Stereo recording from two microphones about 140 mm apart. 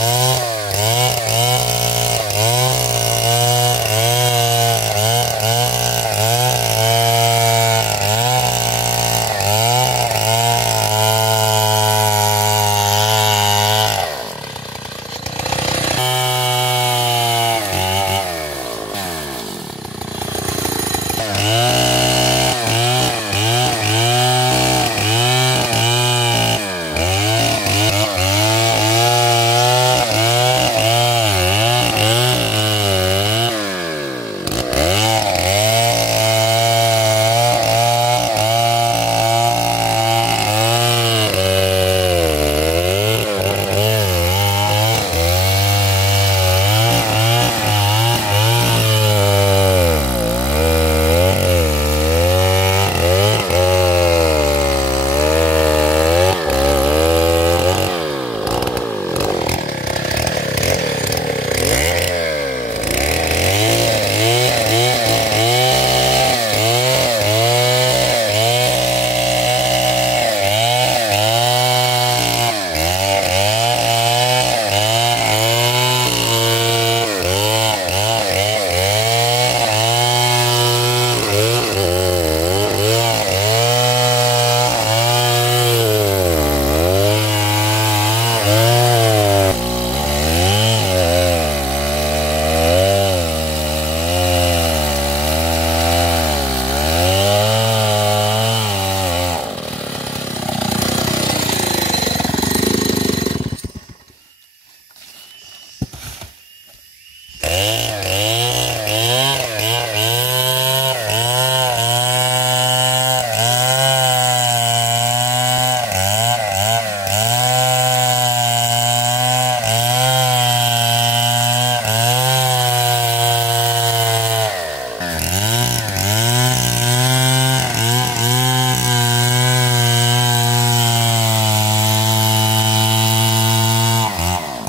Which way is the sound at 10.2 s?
20° left (ahead or behind).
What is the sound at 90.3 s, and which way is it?
Chainsaw, 5° right (ahead or behind).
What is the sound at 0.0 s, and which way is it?
Chainsaw, 30° left (ahead or behind).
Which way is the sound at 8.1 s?
30° left (ahead or behind).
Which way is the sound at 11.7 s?
20° left (ahead or behind).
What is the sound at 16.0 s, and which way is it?
Chainsaw, 5° left (ahead or behind).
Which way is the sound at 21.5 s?
20° left (ahead or behind).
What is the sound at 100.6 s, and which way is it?
Jackhammer, 20° left (ahead or behind).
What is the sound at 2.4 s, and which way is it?
Chainsaw, 30° left (ahead or behind).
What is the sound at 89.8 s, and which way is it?
Chainsaw, 10° left (ahead or behind).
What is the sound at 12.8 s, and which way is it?
Chainsaw, centre (ahead or behind).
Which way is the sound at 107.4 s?
5° right (ahead or behind).